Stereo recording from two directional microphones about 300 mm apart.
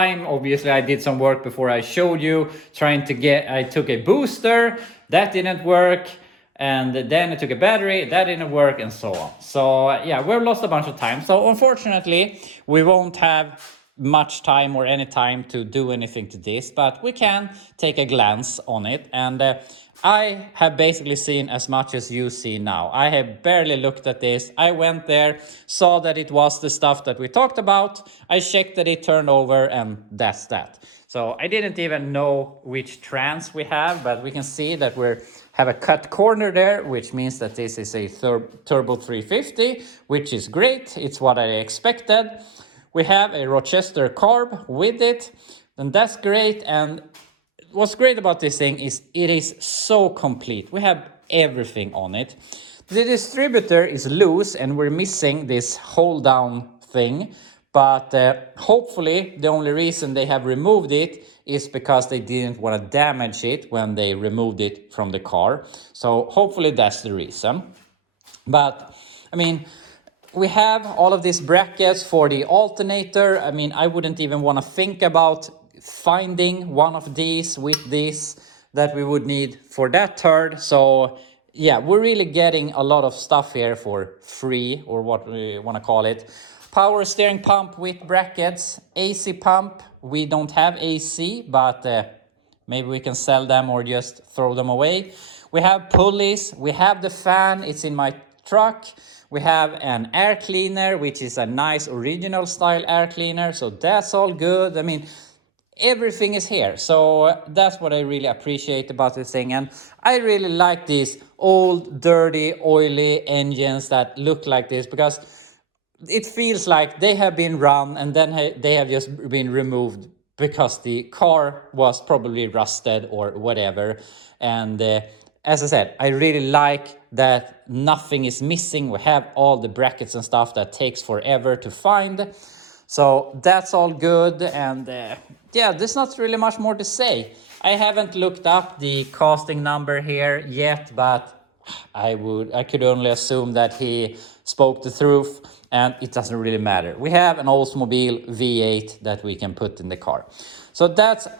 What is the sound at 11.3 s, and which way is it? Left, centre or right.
Speech, right.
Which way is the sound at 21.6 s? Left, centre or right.
Centre.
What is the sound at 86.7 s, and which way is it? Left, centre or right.
Speech, centre.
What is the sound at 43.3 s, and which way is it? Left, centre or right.
Speech, centre.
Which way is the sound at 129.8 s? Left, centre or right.
Centre.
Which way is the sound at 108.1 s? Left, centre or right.
Centre.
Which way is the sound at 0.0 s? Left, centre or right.
Centre.